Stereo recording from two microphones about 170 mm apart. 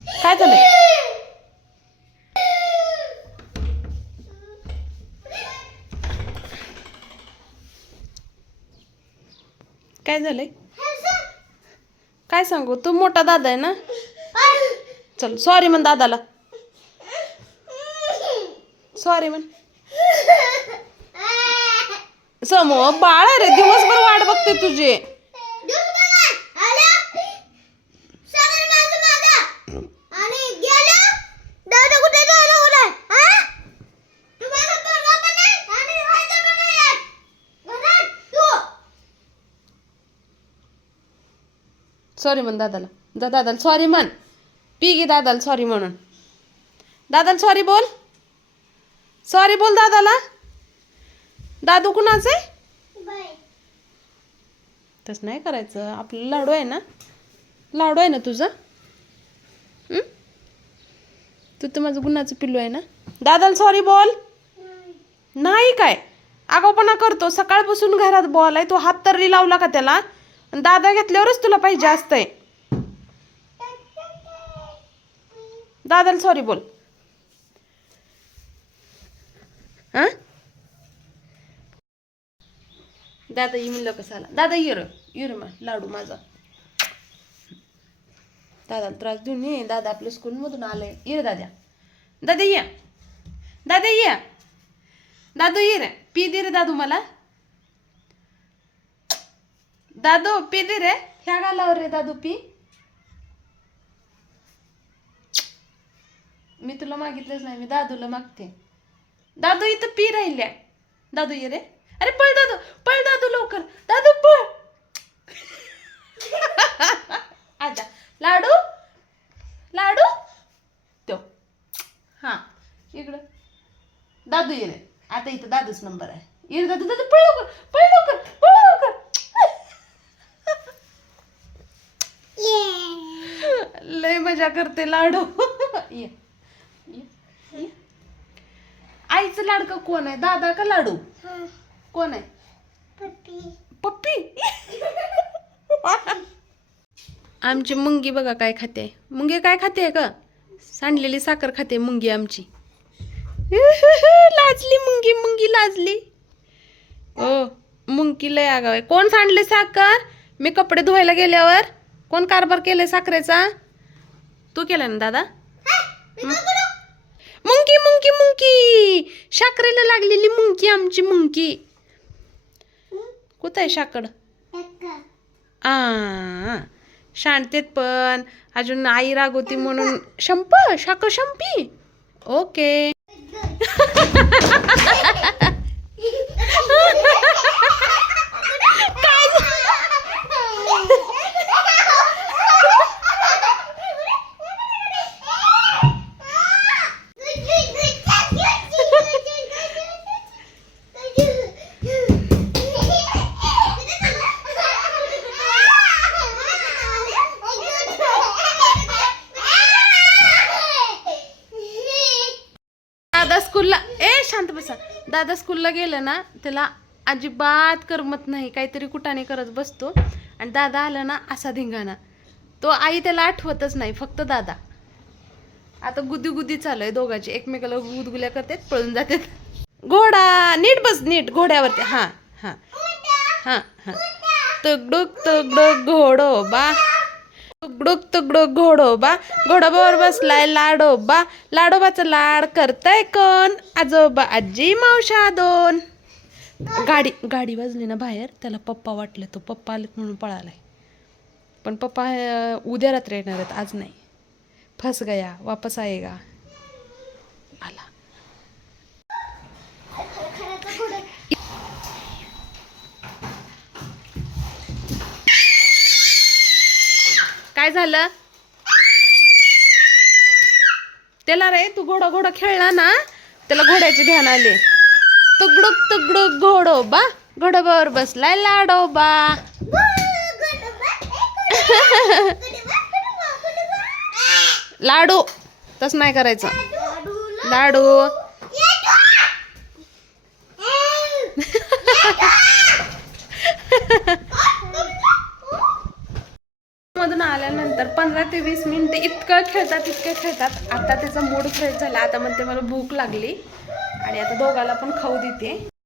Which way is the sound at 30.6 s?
40° right (ahead or behind).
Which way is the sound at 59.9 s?
20° right (ahead or behind).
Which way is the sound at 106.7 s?
10° right (ahead or behind).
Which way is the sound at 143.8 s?
5° left (ahead or behind).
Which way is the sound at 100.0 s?
5° right (ahead or behind).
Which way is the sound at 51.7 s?
10° right (ahead or behind).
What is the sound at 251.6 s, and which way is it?
Speech, centre (ahead or behind).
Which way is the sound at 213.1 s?
Centre (ahead or behind).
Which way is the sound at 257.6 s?
Centre (ahead or behind).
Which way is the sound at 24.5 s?
15° right (ahead or behind).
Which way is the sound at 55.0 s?
15° right (ahead or behind).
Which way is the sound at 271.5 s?
25° left (ahead or behind).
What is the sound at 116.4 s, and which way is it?
Laughter, 5° left (ahead or behind).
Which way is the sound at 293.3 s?
Centre (ahead or behind).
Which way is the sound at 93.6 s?
10° right (ahead or behind).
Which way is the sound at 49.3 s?
10° right (ahead or behind).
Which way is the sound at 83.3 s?
Centre (ahead or behind).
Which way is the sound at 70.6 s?
5° right (ahead or behind).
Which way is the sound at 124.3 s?
5° right (ahead or behind).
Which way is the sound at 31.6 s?
50° right (ahead or behind).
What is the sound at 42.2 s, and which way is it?
A woman's voice, 30° right (ahead or behind).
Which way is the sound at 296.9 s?
5° right (ahead or behind).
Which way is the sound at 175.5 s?
5° right (ahead or behind).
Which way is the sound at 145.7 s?
5° left (ahead or behind).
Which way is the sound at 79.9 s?
10° right (ahead or behind).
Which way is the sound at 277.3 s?
10° right (ahead or behind).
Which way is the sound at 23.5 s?
15° right (ahead or behind).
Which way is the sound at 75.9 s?
5° right (ahead or behind).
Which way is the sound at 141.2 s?
20° right (ahead or behind).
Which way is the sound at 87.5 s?
15° left (ahead or behind).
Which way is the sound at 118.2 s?
Centre (ahead or behind).